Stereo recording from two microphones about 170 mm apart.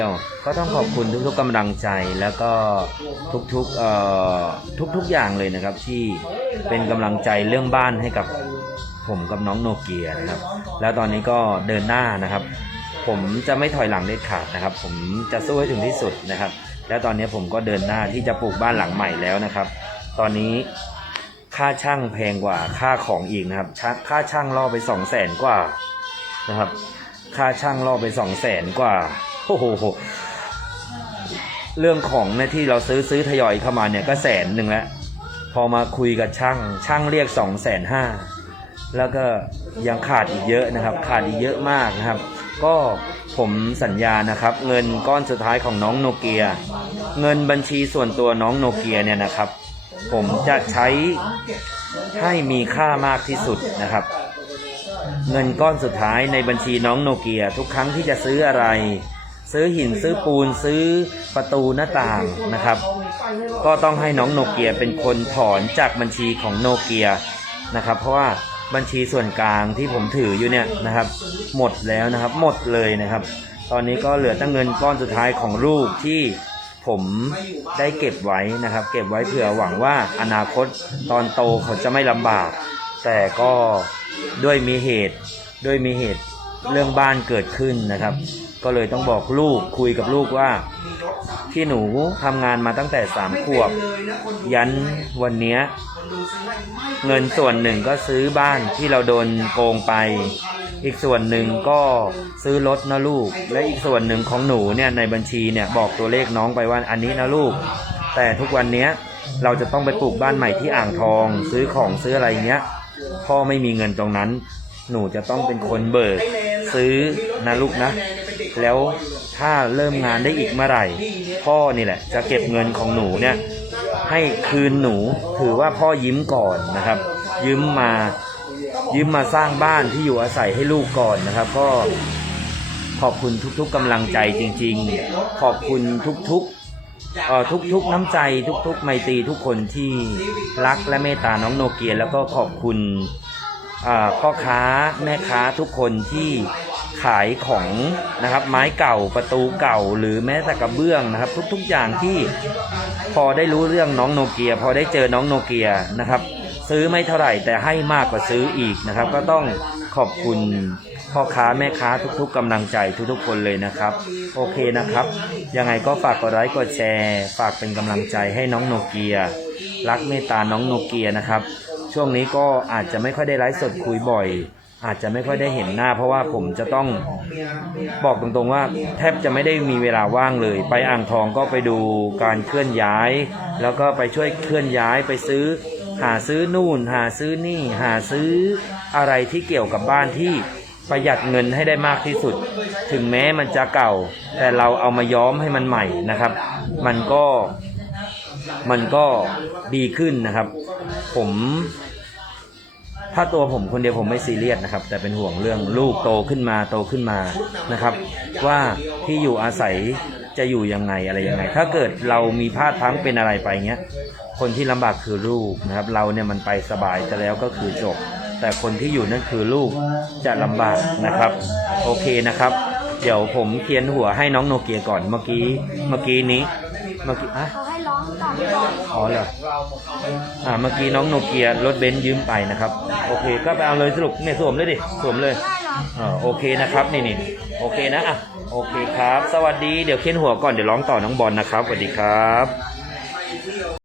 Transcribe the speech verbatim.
ก็ต้องขอบคุณทุกๆกำลังใจแล้วก็ทุกๆเอ่อทุกๆอย่างเลยนะครับที่เป็นกำลังใจเรื่องบ้านให้กับผมกับน้องโนเกียนะครับแล้วตอนนี้ก็เดินหน้านะครับผมจะไม่ถอยหลังเด็ดขาดนะครับผมจะสู้ให้ถึงที่สุดนะครับแล้วตอนนี้ผมก็เดินหน้าที่จะปลูกบ้านหลังใหม่แล้วนะครับตอนนี้ค่าช่างแพงกว่าค่าของอีกนะครับค่าช่างล่อไปสองแสนกว่านะครับค่าช่างล่อไปสองแสนกว่าโอ้โหเรื่องของเนี่ยที่เราซื้อซื้อทยอยเข้ามาเนี่ยก็แสนหนึ่งแล้วพอมาคุยกับช่างช่างเรียกสองแสนห้าแล้วก็ยังขาดอีกเยอะนะครับขาดอีกเยอะมากนะครับก็ผมสัญญานะครับเงินก้อนสุดท้ายของน้องโนเกียเงินบัญชีส่วนตัวน้องโนเกียเนี่ยนะครับผมจะใช้ให้มีค่ามากที่สุดนะครับเงินก้อนสุดท้ายในบัญชีน้องโนเกียทุกครั้งที่จะซื้ออะไรซื้อหินซื้อปูนซื้อประตูหน้าต่างนะครับก็ต้องให้น้องโนเกียเป็นคนถอนจากบัญชีของโนเกียนะครับเพราะว่าบัญชีส่วนกลางที่ผมถืออยู่เนี่ยนะครับหมดแล้วนะครับหมดเลยนะครับตอนนี้ก็เหลือแต่เงินก้อนสุดท้ายของลูกที่ผมได้เก็บไว้นะครับเก็บไว้เผื่อหวังว่าอนาคตตอนโตเขาจะไม่ลำบากแต่ก็ด้วยมีเหตุด้วยมีเหตุเรื่องบ้านเกิดขึ้นนะครับก็เลยต้องบอกลูกคุยกับลูกว่าที่หนูทำงานมาตั้งแต่สามขวบยันวันนี้เงินส่วนหนึ่งก็ซื้อบ้านที่เราโดนโกงไปอีกส่วนหนึ่งก็ซื้อรถนะลูกและอีกส่วนหนึ่งของหนูเนี่ยในบัญชีเนี่ยบอกตัวเลขน้องไปว่าอันนี้นะลูกแต่ทุกวันนี้เราจะต้องไปปลูกบ้านใหม่ที่อ่างทองซื้อของซื้ออะไรเงี้ยพ่อไม่มีเงินตรงนั้นหนูจะต้องเป็นคนเบิกซื้อนะลูกนะแล้วถ้าเริ่มงานได้อีกเมื่อไหร่พ่อนี่แหละจะเก็บเงินของหนูเนี่ยให้คืนหนูถือว่าพ่อยิ้มก่อนนะครับยืมมายืมมาสร้างบ้านที่อยู่อาศัยให้ลูกก่อนนะครับก็ขอบคุณทุกๆกำลังใจจริงๆขอบคุณทุกๆเอ่อทุกๆน้ำใจทุกๆไมตรีทุกคนที่รักและเมตตาน้องโนเกียแล้วก็ขอบคุณพ่อค้าแม่ค้าทุกคนที่ขายของนะครับไม้เก่าประตูเก่าหรือแม้แต่กระเบื้องนะครับทุกๆอย่างที่พอได้รู้เรื่องน้องโนเกียพอได้เจอน้องโนเกียนะครับซื้อไม่เท่าไหร่แต่ให้มากกว่าซื้ออีกนะครับก็ต้องขอบคุณพ่อค้าแม่ค้าทุกๆกำลังใจทุกๆคนเลยนะครับโอเคนะครับยังไงก็ฝากกดไลค์กดแชร์ฝากเป็นกำลังใจให้น้องโนเกียรักเมตตาน้องโนเกียนะครับช่วงนี้ก็อาจจะไม่ค่อยได้ไลฟ์สดคุยบ่อยอาจจะไม่ค่อยได้เห็นหน้าเพราะว่าผมจะต้องบอกตรงๆว่าแทบจะไม่ได้มีเวลาว่างเลยไปอ่างทองก็ไปดูการเคลื่อนย้ายแล้วก็ไปช่วยเคลื่อนย้ายไปซื้อหาซื้อนู่นหาซื้อนี่หาซื้ออะไรที่เกี่ยวกับบ้านที่ประหยัดเงินให้ได้มากที่สุดถึงแม้มันจะเก่าแต่เราเอามาย้อมให้มันใหม่นะครับมันก็มันก็ดีขึ้นนะครับผมถ้าตัวผมคนเดียวผมไม่ซีเรียสนะครับแต่เป็นห่วงเรื่องลูกโตขึ้นมาโตขึ้นมานะครับว่าที่อยู่อาศัยจะอยู่ยังไงอะไรยังไงถ้าเกิดเรามีพลาดพลั้งเป็นอะไรไปเงี้ยคนที่ลำบากคือลูกนะครับเราเนี่ยมันไปสบายแต่แล้วก็คือจบแต่คนที่อยู่นั่นคือลูกจะลำบากนะครับโอเคนะครับเดี๋ยวผมเขียนหัวให้น้องโนเกียก่อนเมื่อกี้เมื่อกี้นี้เมื่อกี้อ่ะเขาให้ร้องก่อนอ๋อเหรออ่าเมื่อกี้น้องโนเกียรถเบนซ์ยืมไปนะครับโอเคก็ไปเอาเลยสรุปเนี่ยสวมเลยดิสวมเลยอ่าโอเคนะครับนี่นี่โอเคนะอ่ะโอเคครับสวัสดีเดี๋ยวเขียนหัวก่อนเดี๋ยวร้องต่อน้องบอลนะครับสวัสดีครับ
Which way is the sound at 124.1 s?
10° right (ahead or behind).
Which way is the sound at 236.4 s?
Centre (ahead or behind).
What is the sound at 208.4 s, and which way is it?
A man's voice, 15° right (ahead or behind).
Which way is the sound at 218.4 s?
10° right (ahead or behind).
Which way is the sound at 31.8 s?
10° right (ahead or behind).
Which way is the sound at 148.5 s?
10° right (ahead or behind).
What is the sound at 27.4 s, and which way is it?
Speech, 15° right (ahead or behind).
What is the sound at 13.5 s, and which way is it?
A man's voice, centre (ahead or behind).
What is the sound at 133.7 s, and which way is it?
Speech, 5° right (ahead or behind).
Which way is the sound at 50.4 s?
10° right (ahead or behind).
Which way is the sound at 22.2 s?
10° right (ahead or behind).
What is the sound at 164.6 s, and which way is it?
Speech, 15° right (ahead or behind).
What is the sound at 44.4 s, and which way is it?
A man's voice, 15° right (ahead or behind).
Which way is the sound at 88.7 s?
15° right (ahead or behind).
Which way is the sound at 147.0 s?
5° right (ahead or behind).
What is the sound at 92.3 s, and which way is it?
Speech, 10° right (ahead or behind).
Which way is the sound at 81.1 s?
15° right (ahead or behind).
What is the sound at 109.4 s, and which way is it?
Speech, 10° right (ahead or behind).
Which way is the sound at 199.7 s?
10° right (ahead or behind).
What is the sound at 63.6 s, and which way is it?
A man's voice, 10° right (ahead or behind).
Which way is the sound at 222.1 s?
5° right (ahead or behind).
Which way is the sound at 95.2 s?
5° right (ahead or behind).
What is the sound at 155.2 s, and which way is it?
Speech, 10° right (ahead or behind).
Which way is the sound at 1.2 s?
5° right (ahead or behind).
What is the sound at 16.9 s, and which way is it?
A man's voice, 10° right (ahead or behind).